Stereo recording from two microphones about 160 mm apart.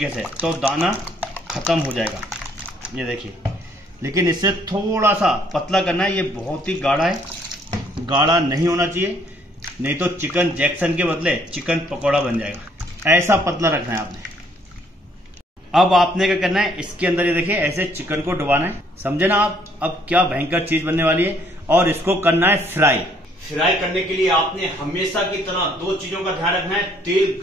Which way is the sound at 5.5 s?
Centre (ahead or behind).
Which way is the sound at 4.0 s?
20° right (ahead or behind).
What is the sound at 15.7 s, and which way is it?
A man's voice, centre (ahead or behind).